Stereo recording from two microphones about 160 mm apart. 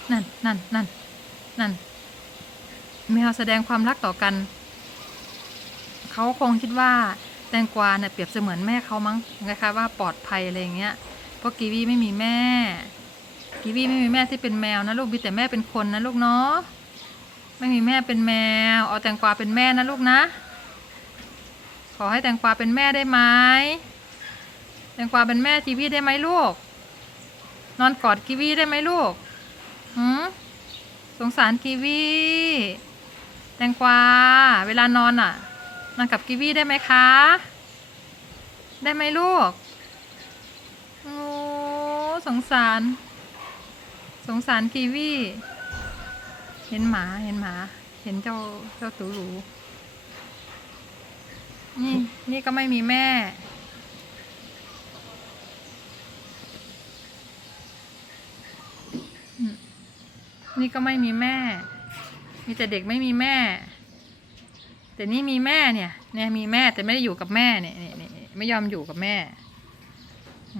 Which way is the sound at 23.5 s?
Centre (ahead or behind).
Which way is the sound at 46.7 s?
5° right (ahead or behind).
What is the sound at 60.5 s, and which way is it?
Speech, centre (ahead or behind).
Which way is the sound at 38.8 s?
Centre (ahead or behind).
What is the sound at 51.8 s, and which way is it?
Speech, 10° right (ahead or behind).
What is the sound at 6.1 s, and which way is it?
Speech, 5° left (ahead or behind).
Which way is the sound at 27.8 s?
Centre (ahead or behind).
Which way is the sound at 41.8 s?
5° left (ahead or behind).